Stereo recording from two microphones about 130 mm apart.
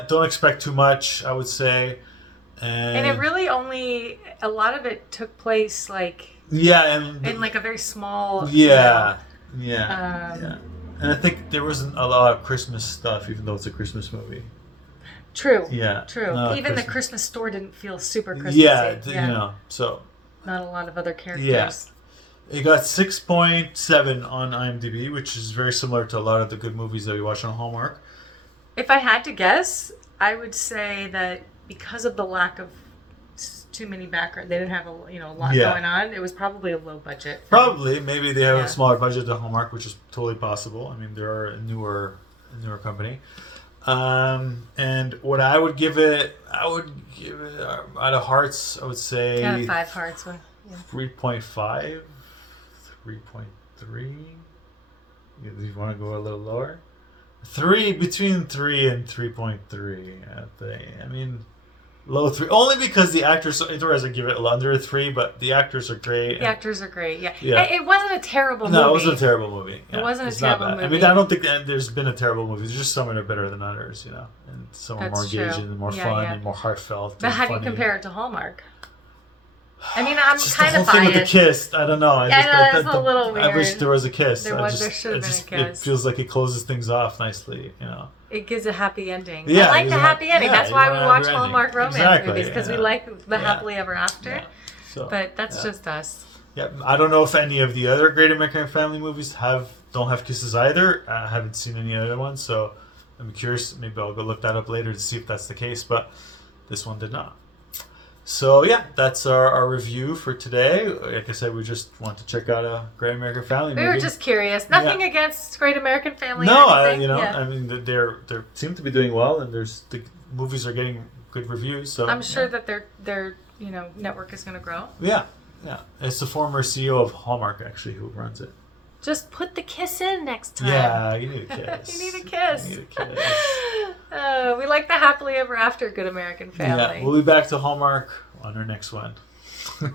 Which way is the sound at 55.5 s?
30° left (ahead or behind).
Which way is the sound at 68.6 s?
35° left (ahead or behind).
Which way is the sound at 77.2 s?
10° right (ahead or behind).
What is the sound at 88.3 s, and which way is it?
A woman's voice, 10° right (ahead or behind).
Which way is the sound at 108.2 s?
35° left (ahead or behind).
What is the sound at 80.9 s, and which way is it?
Speech, 35° left (ahead or behind).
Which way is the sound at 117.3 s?
35° left (ahead or behind).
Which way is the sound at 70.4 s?
35° left (ahead or behind).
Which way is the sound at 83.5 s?
35° left (ahead or behind).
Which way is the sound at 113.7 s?
10° right (ahead or behind).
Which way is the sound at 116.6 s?
35° left (ahead or behind).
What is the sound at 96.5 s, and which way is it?
Speech, 35° left (ahead or behind).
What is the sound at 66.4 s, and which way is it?
A woman's voice, 5° right (ahead or behind).